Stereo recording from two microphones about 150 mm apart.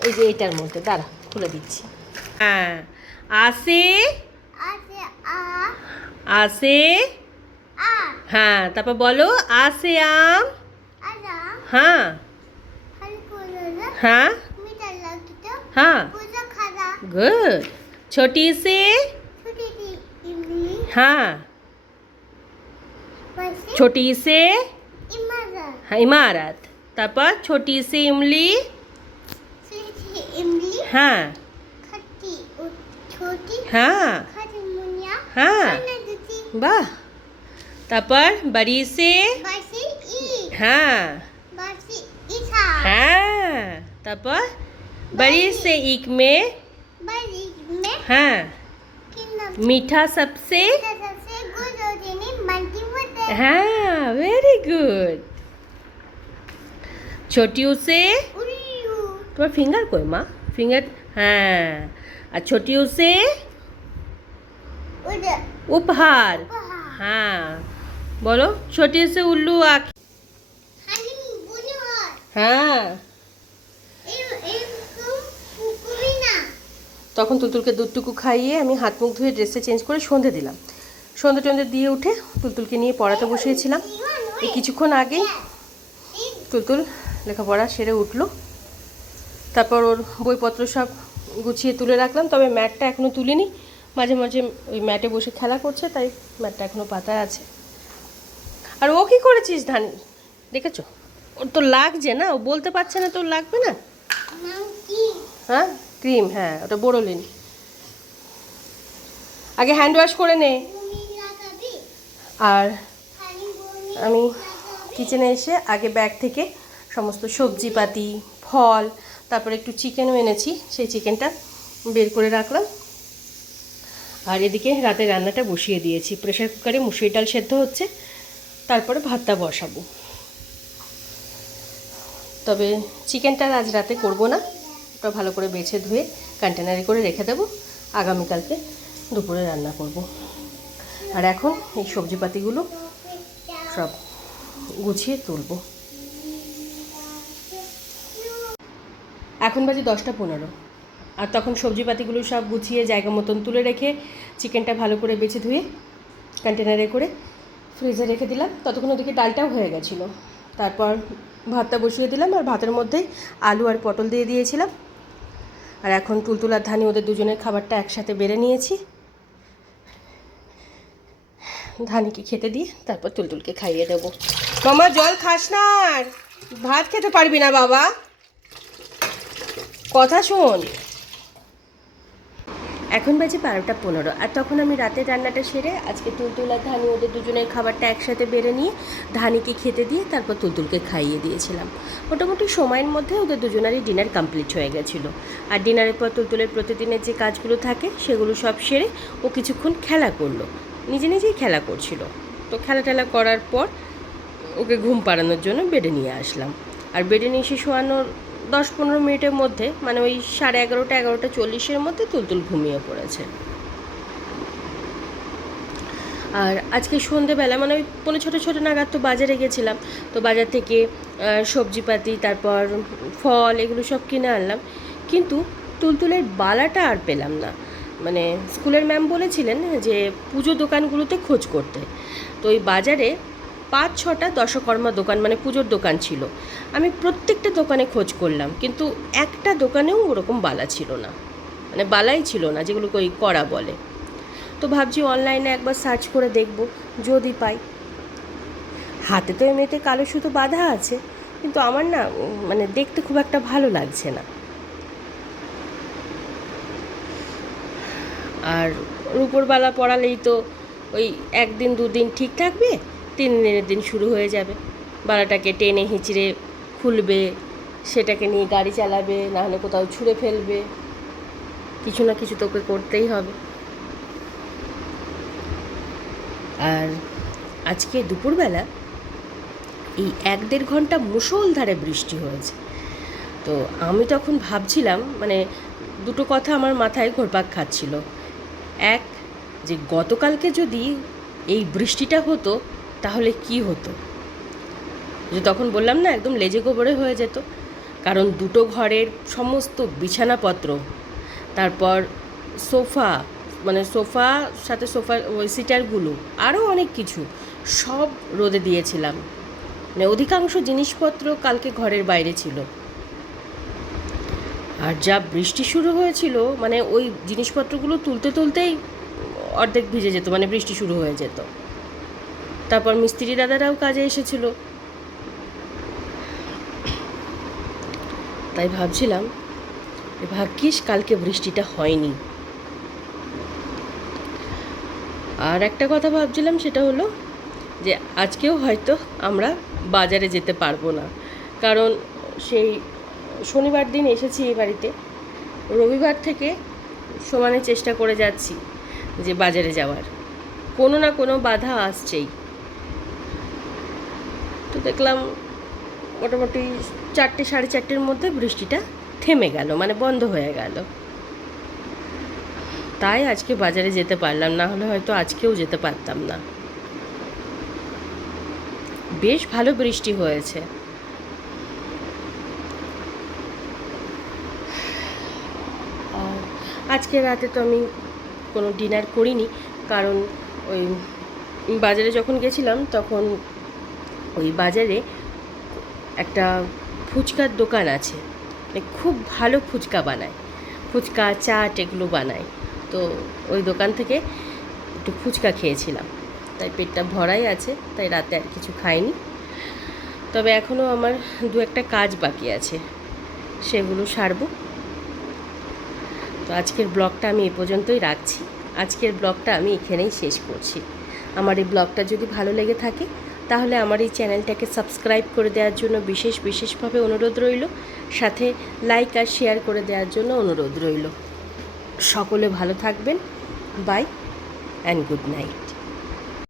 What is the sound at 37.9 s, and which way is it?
A woman's voice, 5° left (ahead or behind).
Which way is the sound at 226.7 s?
5° left (ahead or behind).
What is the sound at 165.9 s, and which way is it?
A woman's voice, 15° left (ahead or behind).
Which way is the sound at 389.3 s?
10° left (ahead or behind).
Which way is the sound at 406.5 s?
5° left (ahead or behind).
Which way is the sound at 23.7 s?
10° right (ahead or behind).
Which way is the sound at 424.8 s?
10° left (ahead or behind).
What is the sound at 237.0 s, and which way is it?
Speech, centre (ahead or behind).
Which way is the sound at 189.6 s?
20° left (ahead or behind).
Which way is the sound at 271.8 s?
10° left (ahead or behind).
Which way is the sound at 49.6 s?
10° right (ahead or behind).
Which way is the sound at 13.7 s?
5° right (ahead or behind).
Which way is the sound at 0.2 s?
5° left (ahead or behind).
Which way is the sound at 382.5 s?
20° left (ahead or behind).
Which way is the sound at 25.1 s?
10° right (ahead or behind).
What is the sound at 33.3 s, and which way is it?
A woman's voice, centre (ahead or behind).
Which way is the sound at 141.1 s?
20° left (ahead or behind).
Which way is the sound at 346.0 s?
10° left (ahead or behind).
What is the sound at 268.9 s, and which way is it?
A woman's voice, 25° left (ahead or behind).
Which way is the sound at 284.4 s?
10° right (ahead or behind).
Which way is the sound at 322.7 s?
15° right (ahead or behind).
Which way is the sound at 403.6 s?
10° left (ahead or behind).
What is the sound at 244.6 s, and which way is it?
Speech, 5° left (ahead or behind).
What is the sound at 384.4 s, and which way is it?
Speech, 15° left (ahead or behind).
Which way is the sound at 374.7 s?
20° left (ahead or behind).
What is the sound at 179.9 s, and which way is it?
A woman's voice, 15° left (ahead or behind).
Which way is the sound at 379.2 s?
5° left (ahead or behind).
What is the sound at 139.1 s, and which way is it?
Speech, 25° left (ahead or behind).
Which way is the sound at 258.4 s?
5° left (ahead or behind).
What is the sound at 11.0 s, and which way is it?
Babbling, 5° right (ahead or behind).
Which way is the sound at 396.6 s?
25° left (ahead or behind).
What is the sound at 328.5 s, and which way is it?
Speech, centre (ahead or behind).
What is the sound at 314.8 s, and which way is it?
Speech, 10° right (ahead or behind).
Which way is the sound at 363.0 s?
10° left (ahead or behind).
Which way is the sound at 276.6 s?
15° right (ahead or behind).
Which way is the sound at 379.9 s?
15° left (ahead or behind).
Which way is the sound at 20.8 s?
10° right (ahead or behind).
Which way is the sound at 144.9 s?
15° left (ahead or behind).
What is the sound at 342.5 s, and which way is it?
Speech, 25° left (ahead or behind).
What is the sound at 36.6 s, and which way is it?
Speech, 25° left (ahead or behind).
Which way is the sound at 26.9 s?
5° right (ahead or behind).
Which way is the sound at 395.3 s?
10° left (ahead or behind).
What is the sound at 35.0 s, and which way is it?
Babbling, centre (ahead or behind).